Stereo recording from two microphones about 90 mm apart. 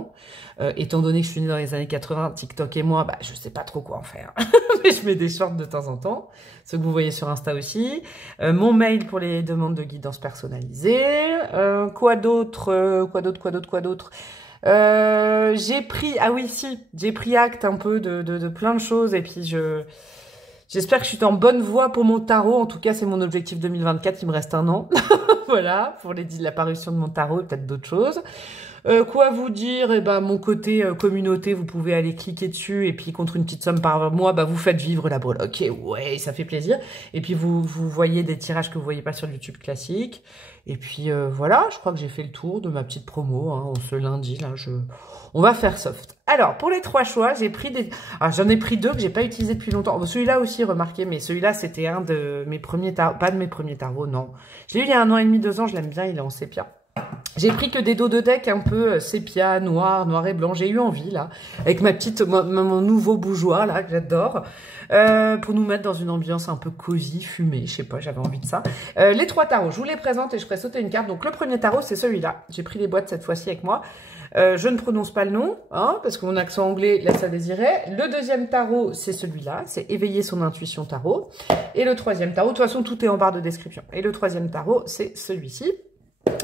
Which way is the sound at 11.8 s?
20° right (ahead or behind).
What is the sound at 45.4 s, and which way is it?
Speech, 50° right (ahead or behind).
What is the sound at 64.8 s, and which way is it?
Speech, 30° right (ahead or behind).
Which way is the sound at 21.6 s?
55° right (ahead or behind).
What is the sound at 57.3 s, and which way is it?
Speech, 45° right (ahead or behind).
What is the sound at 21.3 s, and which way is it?
Speech, 40° right (ahead or behind).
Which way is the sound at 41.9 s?
75° right (ahead or behind).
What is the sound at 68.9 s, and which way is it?
Speech, 40° right (ahead or behind).